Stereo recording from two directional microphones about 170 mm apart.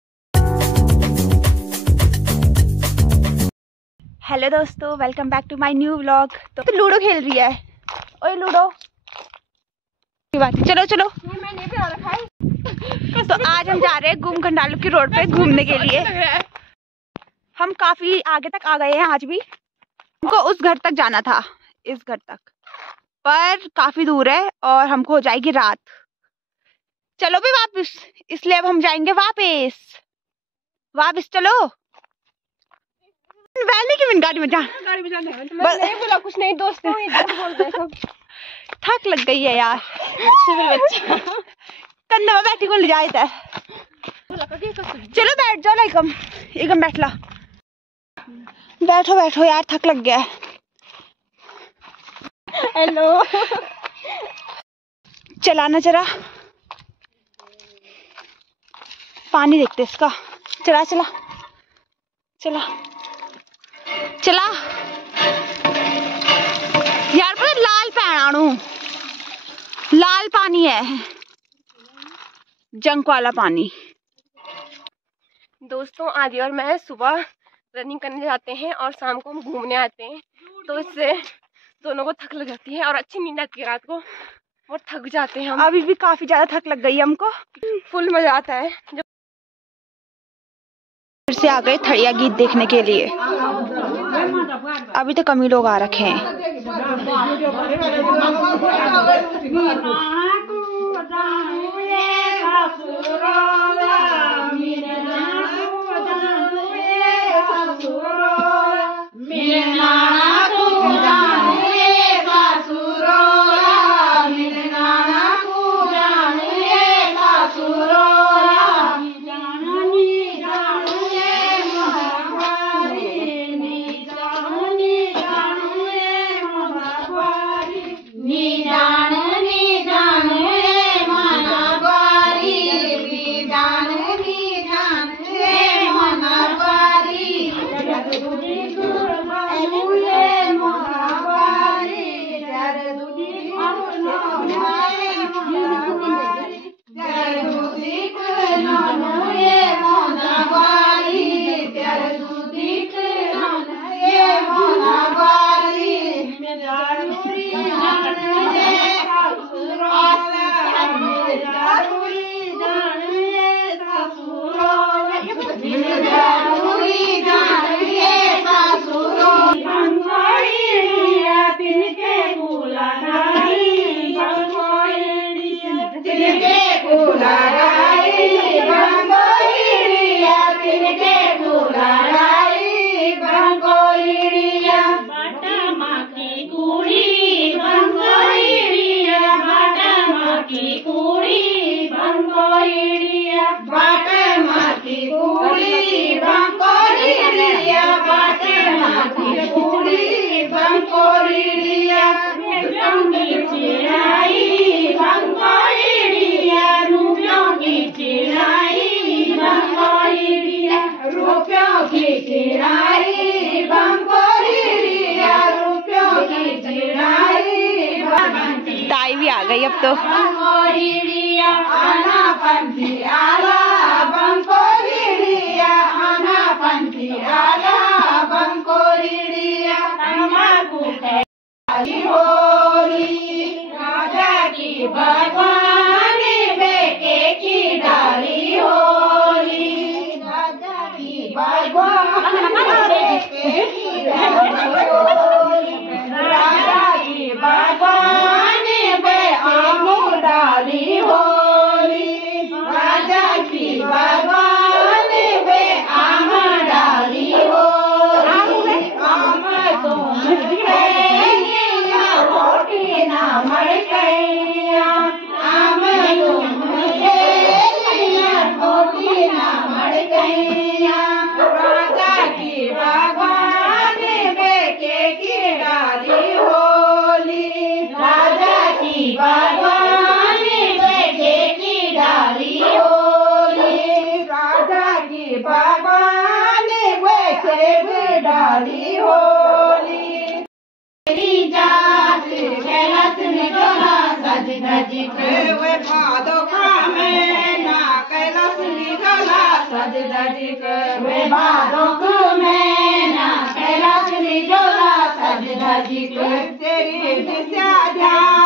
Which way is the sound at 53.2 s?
Centre (ahead or behind).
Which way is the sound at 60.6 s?
15° left (ahead or behind).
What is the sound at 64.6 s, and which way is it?
Music, 60° left (ahead or behind).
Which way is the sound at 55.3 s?
10° left (ahead or behind).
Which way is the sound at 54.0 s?
15° left (ahead or behind).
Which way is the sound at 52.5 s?
20° left (ahead or behind).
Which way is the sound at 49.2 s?
10° left (ahead or behind).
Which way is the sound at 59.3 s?
Centre (ahead or behind).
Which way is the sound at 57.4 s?
5° left (ahead or behind).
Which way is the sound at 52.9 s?
20° left (ahead or behind).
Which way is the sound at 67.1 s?
5° right (ahead or behind).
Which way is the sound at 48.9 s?
25° left (ahead or behind).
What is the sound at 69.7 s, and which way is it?
A child's voice, 10° left (ahead or behind).